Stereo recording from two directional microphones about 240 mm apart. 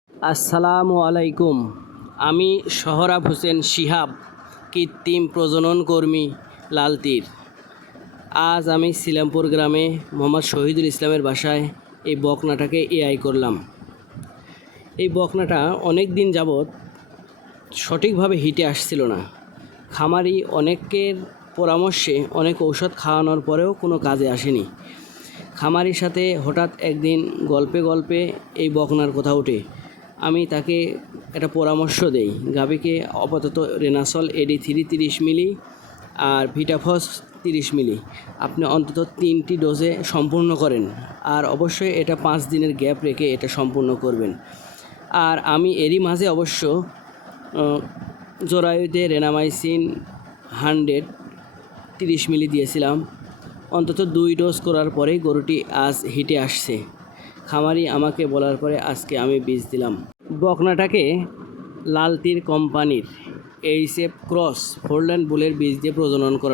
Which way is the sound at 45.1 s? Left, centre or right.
Left.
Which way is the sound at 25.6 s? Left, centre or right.
Left.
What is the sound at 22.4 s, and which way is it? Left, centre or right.
Speech, left.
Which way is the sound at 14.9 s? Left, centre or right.
Left.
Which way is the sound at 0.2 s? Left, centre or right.
Left.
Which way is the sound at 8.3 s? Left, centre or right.
Left.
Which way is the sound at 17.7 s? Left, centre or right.
Left.